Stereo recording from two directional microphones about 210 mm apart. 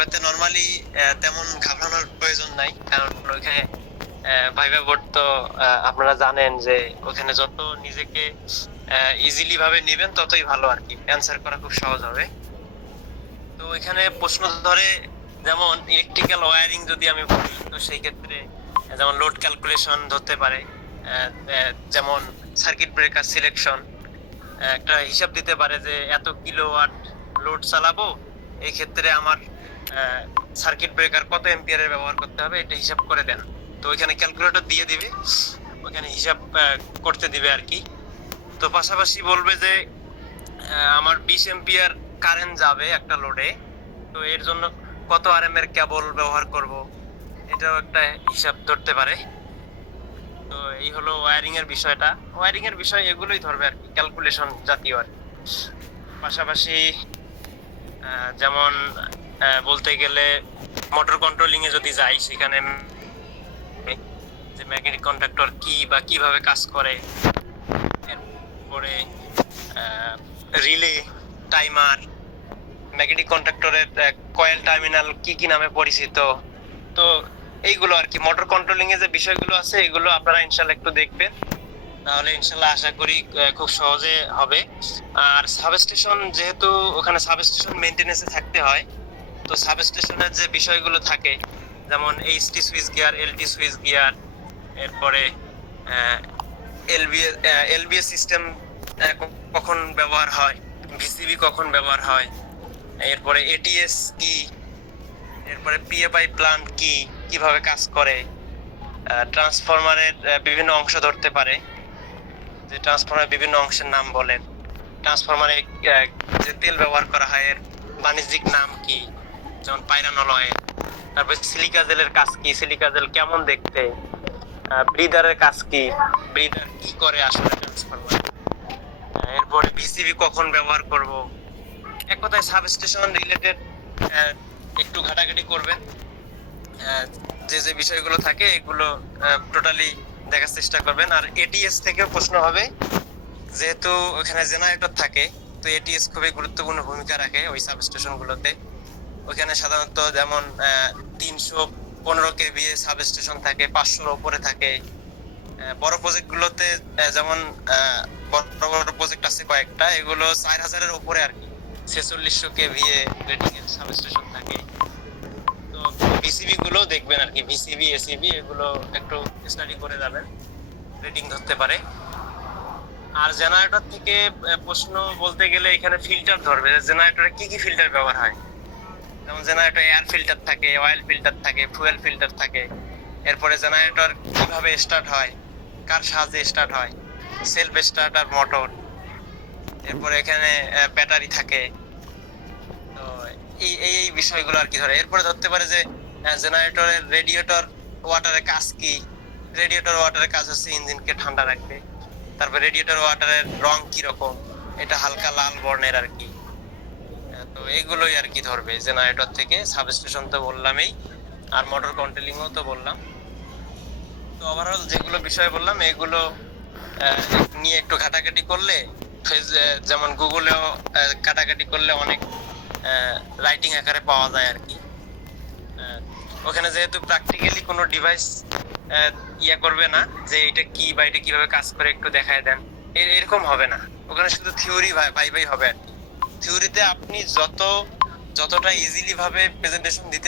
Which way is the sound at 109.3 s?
40° left (ahead or behind).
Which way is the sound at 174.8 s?
40° left (ahead or behind).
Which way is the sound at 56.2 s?
50° left (ahead or behind).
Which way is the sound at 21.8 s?
45° left (ahead or behind).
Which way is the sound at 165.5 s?
40° left (ahead or behind).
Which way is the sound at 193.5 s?
45° left (ahead or behind).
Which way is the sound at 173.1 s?
40° left (ahead or behind).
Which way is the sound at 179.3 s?
45° left (ahead or behind).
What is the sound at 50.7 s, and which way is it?
Speech, 45° left (ahead or behind).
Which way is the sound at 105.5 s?
45° left (ahead or behind).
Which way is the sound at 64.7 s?
40° left (ahead or behind).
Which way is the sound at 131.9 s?
45° left (ahead or behind).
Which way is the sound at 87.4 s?
40° left (ahead or behind).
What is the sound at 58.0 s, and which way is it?
Speech, 50° left (ahead or behind).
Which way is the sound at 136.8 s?
45° left (ahead or behind).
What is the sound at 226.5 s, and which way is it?
A man's voice, 50° left (ahead or behind).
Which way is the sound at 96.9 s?
40° left (ahead or behind).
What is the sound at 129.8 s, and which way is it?
Speech, 45° left (ahead or behind).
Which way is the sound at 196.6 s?
45° left (ahead or behind).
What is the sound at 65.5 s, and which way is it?
Speech, 40° left (ahead or behind).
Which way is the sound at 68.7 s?
45° left (ahead or behind).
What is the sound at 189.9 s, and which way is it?
Speech, 45° left (ahead or behind).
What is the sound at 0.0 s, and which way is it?
A man's voice, 45° left (ahead or behind).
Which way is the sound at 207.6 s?
45° left (ahead or behind).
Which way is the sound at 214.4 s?
45° left (ahead or behind).